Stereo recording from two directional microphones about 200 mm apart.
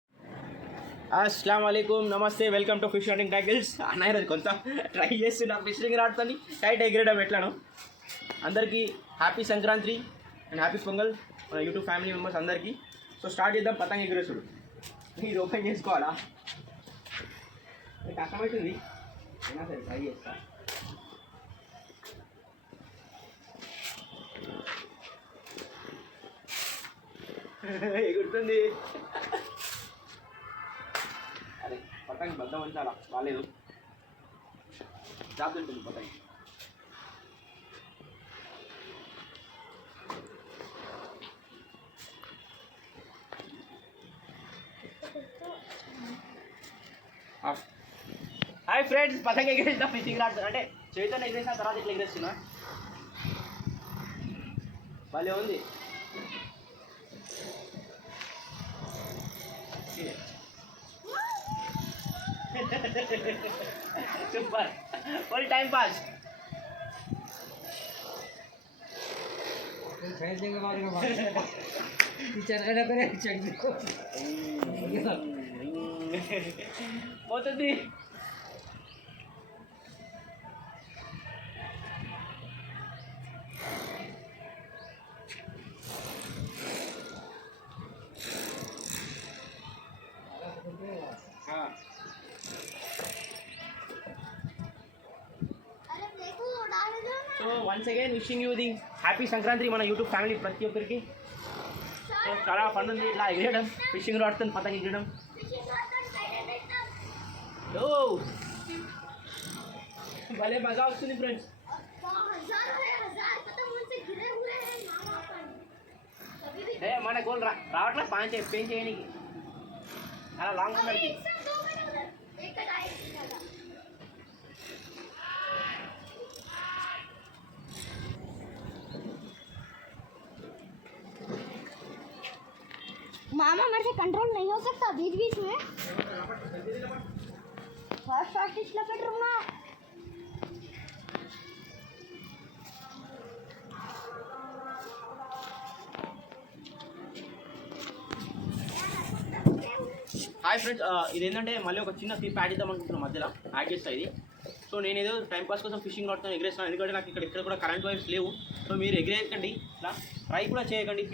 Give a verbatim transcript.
अस्सलाम वालेकुम, नमస్తే, welcome to fish hunting tackles. అన్నయ్య కొంత ట్రై చేస్తున్నా ఫిషింగ్ రాడ్తోని టైట్ ఎగిరేయడం ఎట్లాను. అందరికీ happy Sankranti and happy pongal మన యూట్యూబ్ ఫ్యామిలీ మెంబర్స్ అందరికీ. సో స్టార్ట్ చేద్దాం పతంగ ఎగిరేసుడు. మీరు ఓపెన్ చేసుకోవాలా, కష్టమవుతుంది అయినా సరే ట్రై చేస్తా. ఎగురుతుంది, అరే పతంగి బద్దం అంటారా బాగాలేదు, జాబ్ ఉంటుంది పతంగి. హాయ్ ఫ్రెండ్స్, పతంగి ఎగిరేసిన ఫిషింగ్ రాడ్ అంటే చేతితో ఎగిరేసిన తర్వాత ఇట్లా ఎగిరేస్తున్నా. భలే ఉంది. Super, full time pass. పోతుంది so once again wishing you the happy Sankranti మన యూట్యూబ్ ఫ్యామిలీ ప్రతి ఒక్కరికి. సో చాలా ఫన్ ఉంది ఇట్లా ఎగిరేయడం, ఫిషింగ్ రాడ్తో పతంగి ఎగిరేయడం. ఓ భలే మజా వస్తుంది ఫ్రెండ్స్. ఏ మన గోల్ రా రావట్లే పాయింట్ పెయిన్ చేయడానికి అలా లాంగ్ ఉన్నది. मामा मेरे से कंट्रोल नहीं हो सकता बीच बीच में. फर्स्ट आर्टिस्ट लपेट रूंगा. హాయ్ ఫ్రెండ్స్, ఇదేంటంటే మళ్ళీ ఒక చిన్న క్లిప్ యాడ్ చేద్దాం అనుకుంటున్నాను, మధ్యలో యాడ్ చేస్తా ఇది. సో నేను ఏదో టైంపాస్ కోసం ఫిషింగ్ రాడ్తో ఎగిరేస్తాను, ఎందుకంటే నాకు ఇక్కడ ఇక్కడ కూడా కరెంట్ వైర్స్ లేవు. సో మీరు ఎగిరేయకండి, ఇట్లా ట్రై కూడా చేయకండి.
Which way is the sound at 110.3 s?
50° left (ahead or behind).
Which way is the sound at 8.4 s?
20° right (ahead or behind).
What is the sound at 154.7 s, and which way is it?
Speech, 5° left (ahead or behind).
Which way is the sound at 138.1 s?
30° right (ahead or behind).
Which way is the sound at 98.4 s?
5° right (ahead or behind).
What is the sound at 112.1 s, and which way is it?
Children playing, 50° left (ahead or behind).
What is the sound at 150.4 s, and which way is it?
A man's voice, centre (ahead or behind).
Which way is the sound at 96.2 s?
20° left (ahead or behind).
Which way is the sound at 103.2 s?
10° right (ahead or behind).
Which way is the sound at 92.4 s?
65° right (ahead or behind).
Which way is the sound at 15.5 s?
15° right (ahead or behind).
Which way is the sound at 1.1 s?
25° right (ahead or behind).